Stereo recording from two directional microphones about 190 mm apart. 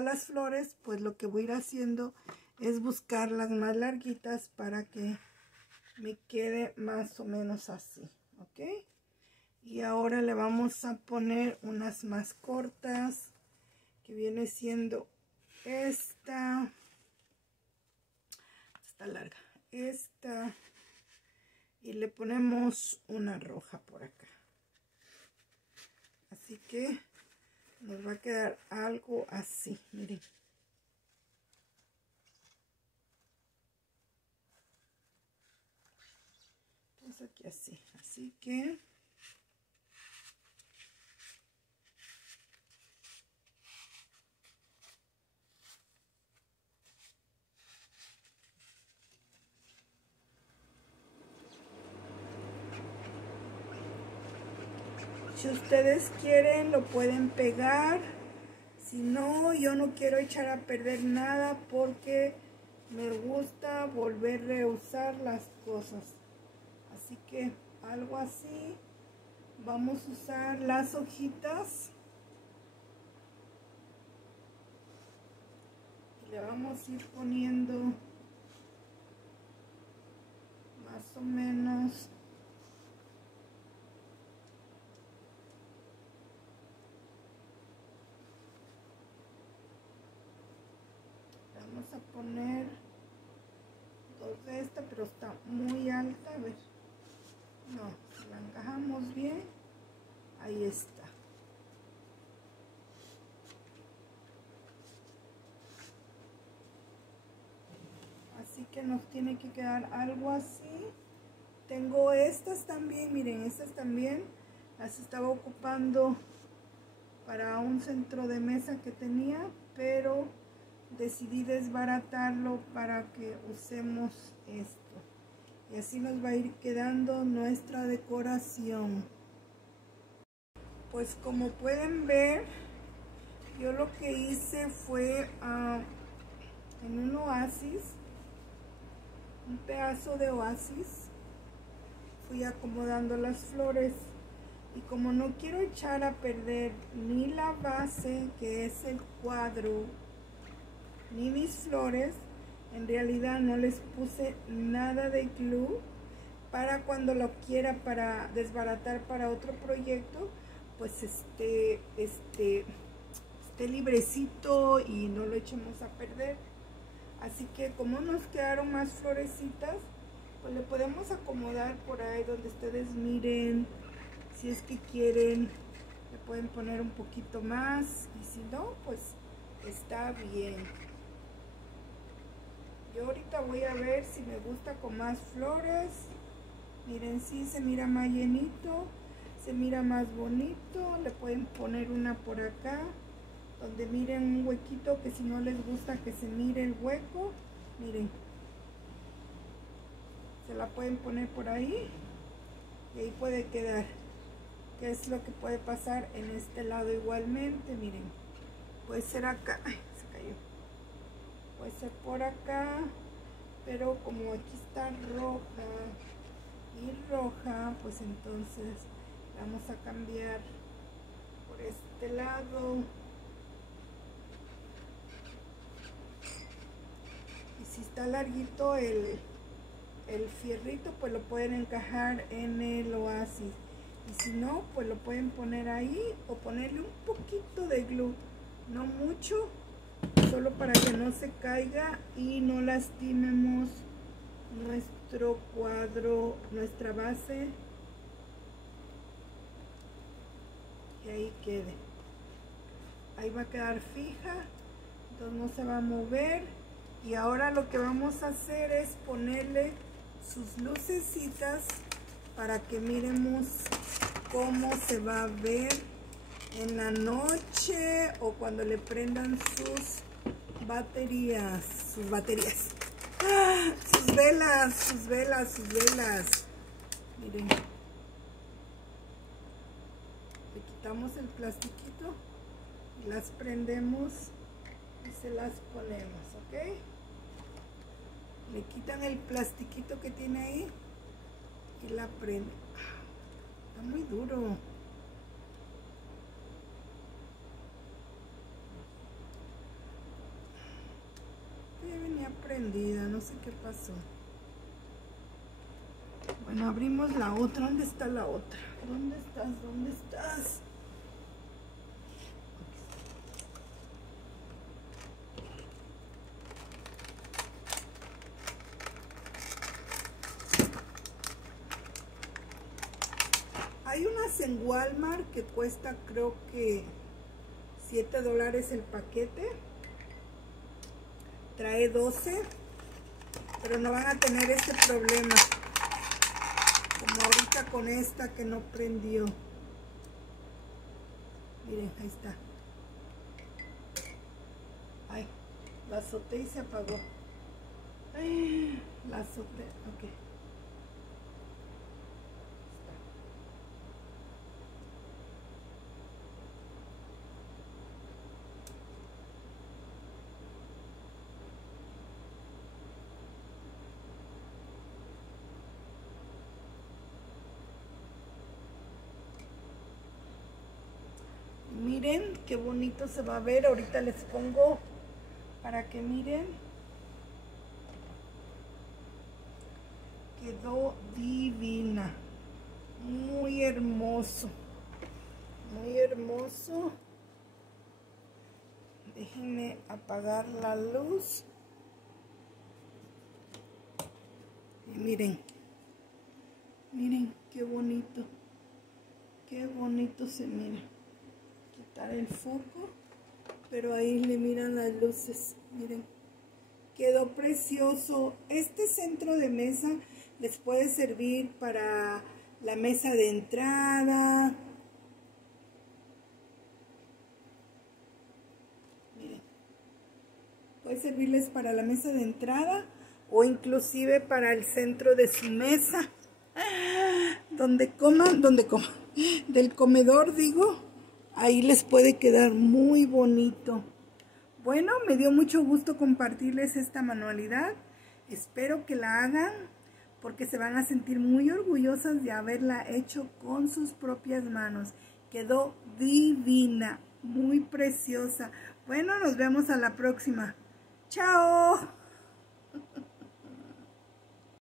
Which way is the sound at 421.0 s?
45° left (ahead or behind).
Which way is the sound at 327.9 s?
20° left (ahead or behind).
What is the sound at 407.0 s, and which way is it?
A woman's voice, 45° left (ahead or behind).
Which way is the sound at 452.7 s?
10° left (ahead or behind).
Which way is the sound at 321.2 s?
Centre (ahead or behind).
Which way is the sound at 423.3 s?
10° left (ahead or behind).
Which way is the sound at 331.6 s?
10° left (ahead or behind).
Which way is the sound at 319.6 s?
Centre (ahead or behind).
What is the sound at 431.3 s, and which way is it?
A woman's voice, 30° left (ahead or behind).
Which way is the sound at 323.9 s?
20° left (ahead or behind).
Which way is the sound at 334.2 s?
5° right (ahead or behind).